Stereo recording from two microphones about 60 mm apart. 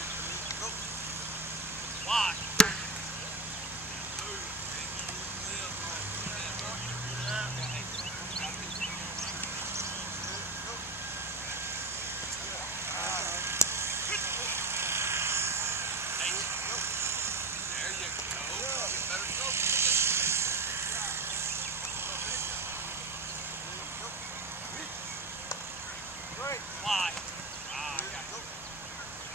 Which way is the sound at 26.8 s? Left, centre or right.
Centre.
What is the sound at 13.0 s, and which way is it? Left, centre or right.
Vehicle, right.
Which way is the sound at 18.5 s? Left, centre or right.
Right.